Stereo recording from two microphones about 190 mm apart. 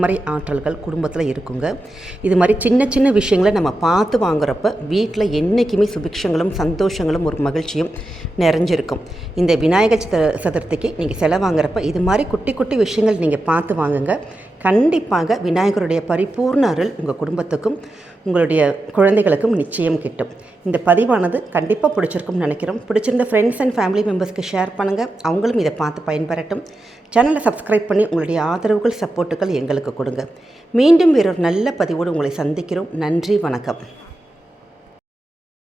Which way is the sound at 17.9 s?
5° right (ahead or behind).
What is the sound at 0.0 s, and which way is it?
A woman's voice, 5° right (ahead or behind).